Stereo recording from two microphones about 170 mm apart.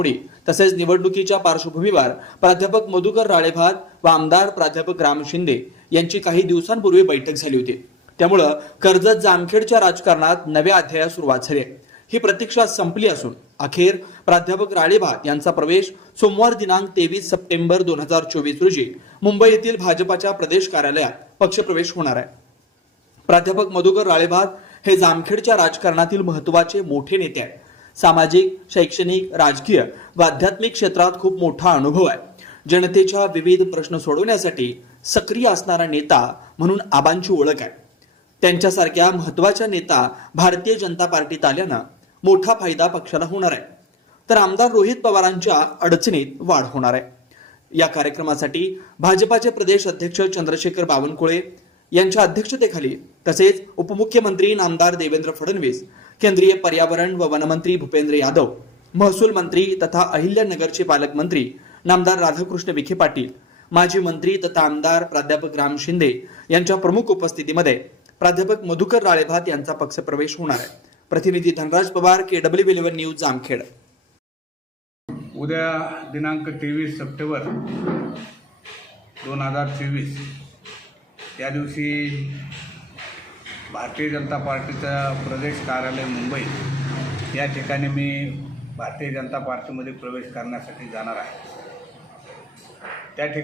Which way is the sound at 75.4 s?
5° left (ahead or behind).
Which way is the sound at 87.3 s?
5° left (ahead or behind).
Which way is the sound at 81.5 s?
10° left (ahead or behind).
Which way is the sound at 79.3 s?
5° left (ahead or behind).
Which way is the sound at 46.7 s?
45° left (ahead or behind).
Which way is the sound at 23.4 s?
40° left (ahead or behind).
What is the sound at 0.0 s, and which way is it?
Speech, 40° left (ahead or behind).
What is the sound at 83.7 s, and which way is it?
A man's voice, centre (ahead or behind).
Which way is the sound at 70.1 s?
40° left (ahead or behind).